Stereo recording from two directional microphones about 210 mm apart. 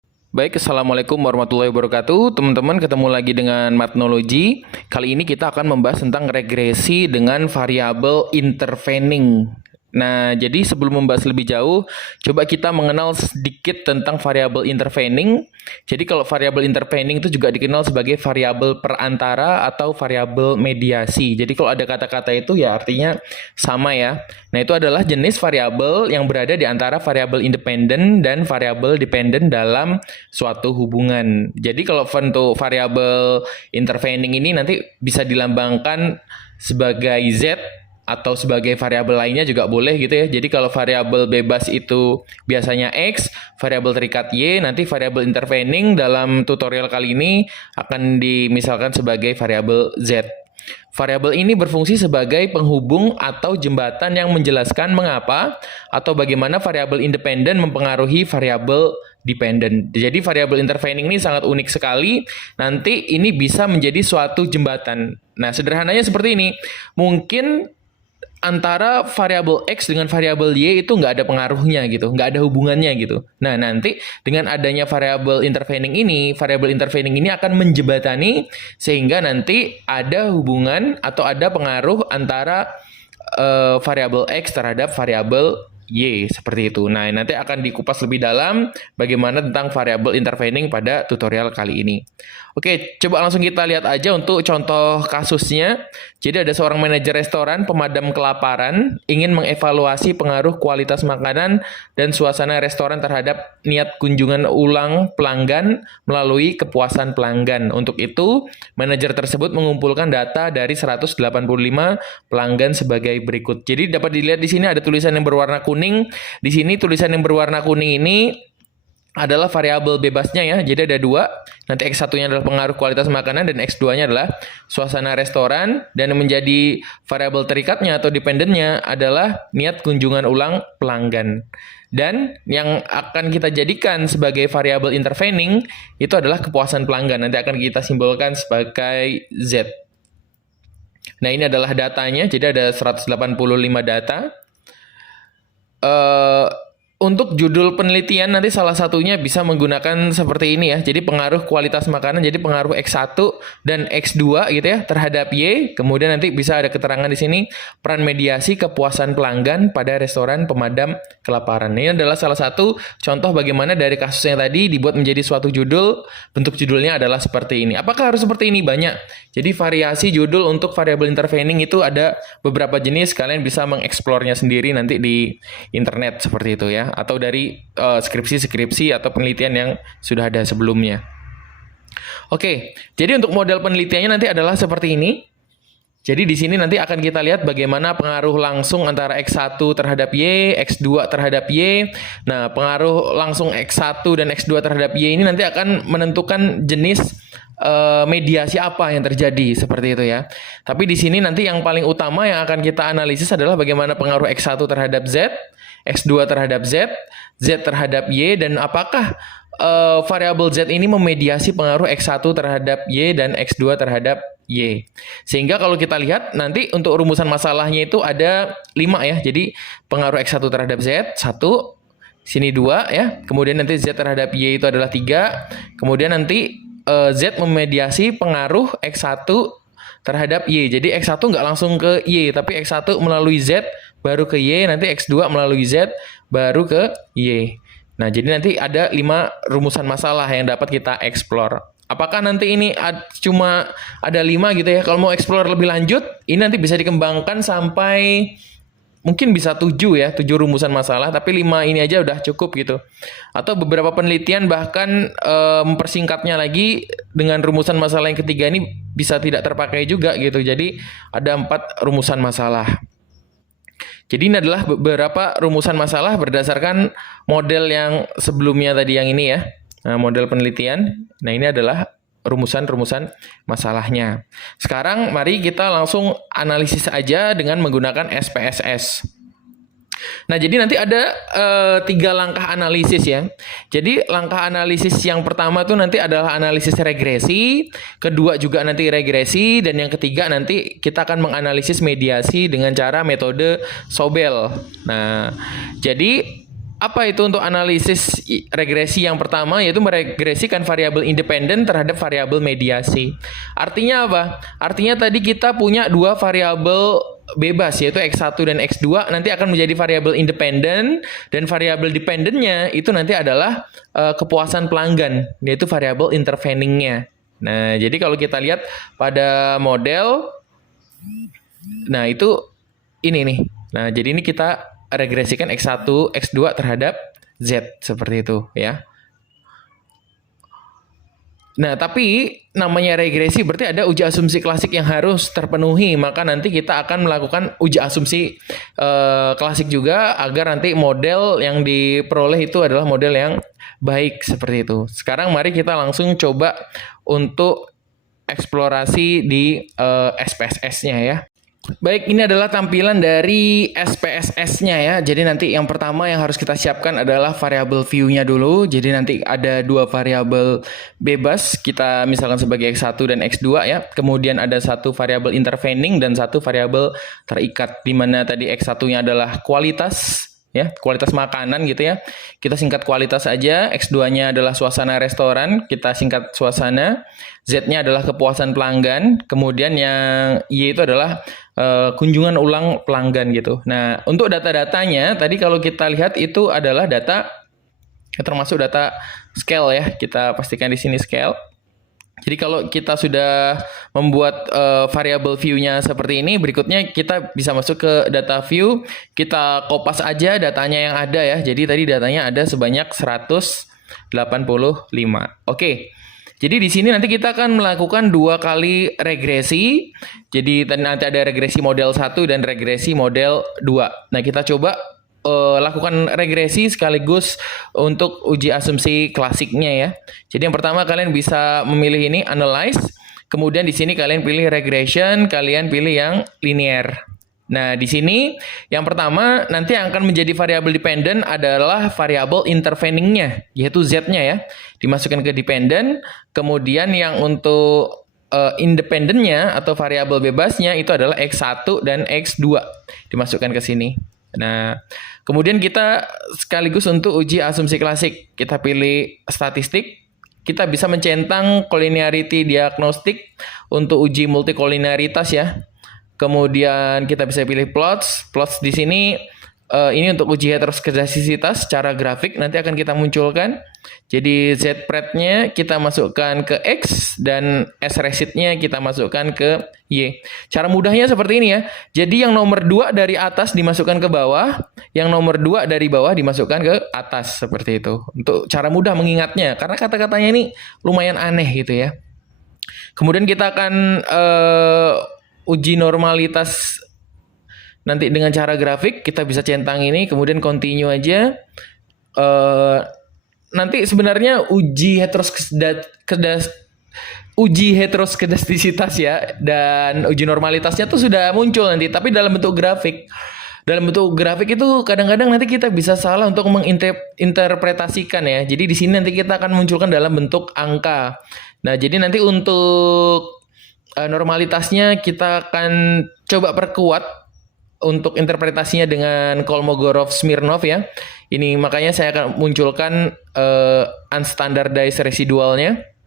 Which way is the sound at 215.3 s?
45° right (ahead or behind).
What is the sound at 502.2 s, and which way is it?
Speech, 45° right (ahead or behind).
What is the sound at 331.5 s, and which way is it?
Speech, 45° right (ahead or behind).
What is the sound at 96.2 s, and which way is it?
A man's voice, 50° right (ahead or behind).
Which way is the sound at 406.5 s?
45° right (ahead or behind).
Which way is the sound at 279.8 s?
45° right (ahead or behind).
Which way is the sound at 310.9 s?
45° right (ahead or behind).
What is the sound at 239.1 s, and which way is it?
Speech, 45° right (ahead or behind).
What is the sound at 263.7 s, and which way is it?
Speech, 45° right (ahead or behind).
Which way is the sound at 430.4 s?
45° right (ahead or behind).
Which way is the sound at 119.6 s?
50° right (ahead or behind).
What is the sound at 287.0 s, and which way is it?
Speech, 45° right (ahead or behind).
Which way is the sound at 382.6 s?
40° right (ahead or behind).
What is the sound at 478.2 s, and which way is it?
A man's voice, 45° right (ahead or behind).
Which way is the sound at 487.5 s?
45° right (ahead or behind).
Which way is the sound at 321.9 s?
50° right (ahead or behind).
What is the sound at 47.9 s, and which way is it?
A man's voice, 45° right (ahead or behind).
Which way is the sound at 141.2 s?
45° right (ahead or behind).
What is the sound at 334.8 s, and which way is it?
Speech, 45° right (ahead or behind).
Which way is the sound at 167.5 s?
50° right (ahead or behind).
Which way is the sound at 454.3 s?
45° right (ahead or behind).